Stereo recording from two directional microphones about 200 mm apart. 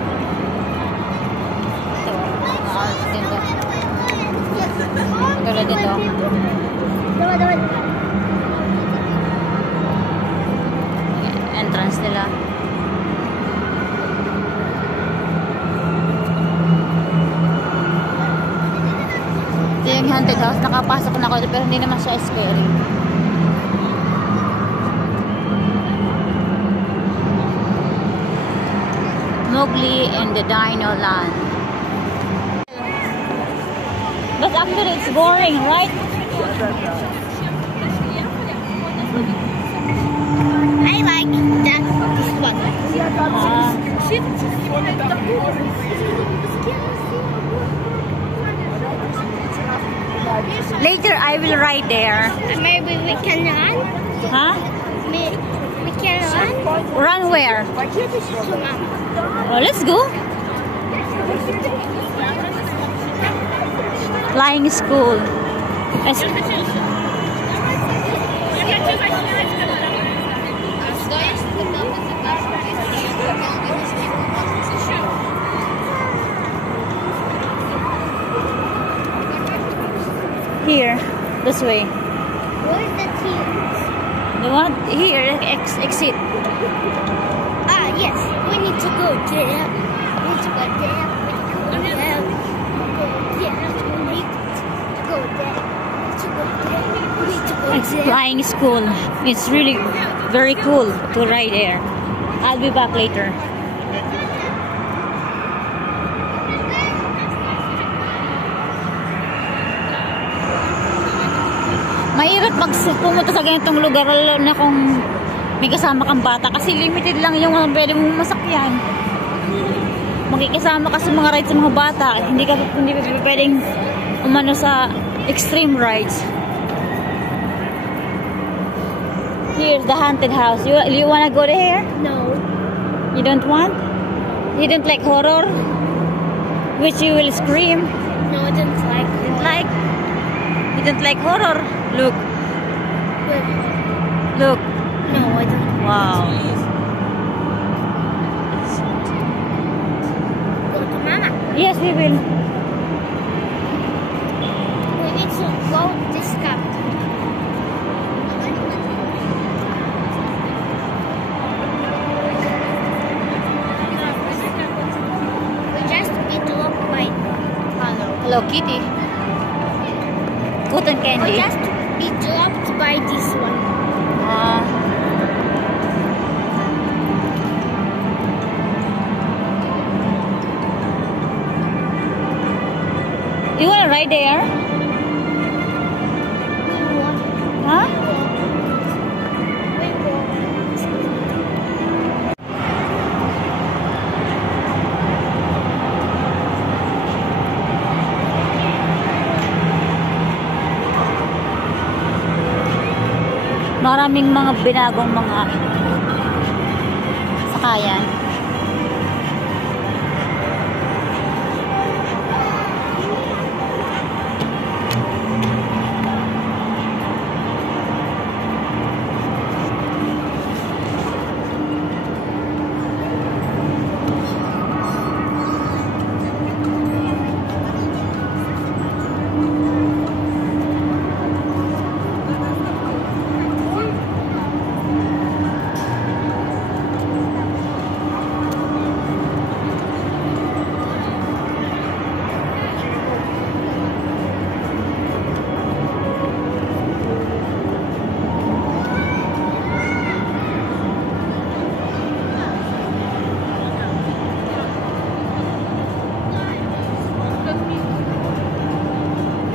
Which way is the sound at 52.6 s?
45° left (ahead or behind).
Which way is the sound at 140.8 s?
5° left (ahead or behind).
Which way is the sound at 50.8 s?
15° left (ahead or behind).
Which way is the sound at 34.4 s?
25° left (ahead or behind).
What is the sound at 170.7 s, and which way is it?
Speech, 10° left (ahead or behind).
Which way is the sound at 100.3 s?
20° left (ahead or behind).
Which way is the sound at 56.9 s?
25° left (ahead or behind).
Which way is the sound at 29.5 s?
20° left (ahead or behind).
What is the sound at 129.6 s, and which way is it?
A woman's voice, 20° left (ahead or behind).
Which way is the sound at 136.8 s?
30° left (ahead or behind).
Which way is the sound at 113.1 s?
30° left (ahead or behind).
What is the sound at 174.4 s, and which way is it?
Speech, 10° left (ahead or behind).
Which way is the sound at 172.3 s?
55° left (ahead or behind).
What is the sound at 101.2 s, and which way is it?
Speech, 45° left (ahead or behind).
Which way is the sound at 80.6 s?
15° left (ahead or behind).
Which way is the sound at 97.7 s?
35° left (ahead or behind).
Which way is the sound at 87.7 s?
45° left (ahead or behind).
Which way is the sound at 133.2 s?
30° left (ahead or behind).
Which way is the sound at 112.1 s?
20° left (ahead or behind).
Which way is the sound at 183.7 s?
40° left (ahead or behind).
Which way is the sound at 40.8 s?
55° left (ahead or behind).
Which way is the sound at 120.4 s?
25° left (ahead or behind).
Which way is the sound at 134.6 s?
40° left (ahead or behind).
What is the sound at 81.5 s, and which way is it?
Speech, 20° left (ahead or behind).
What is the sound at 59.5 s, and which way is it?
Speech, 25° left (ahead or behind).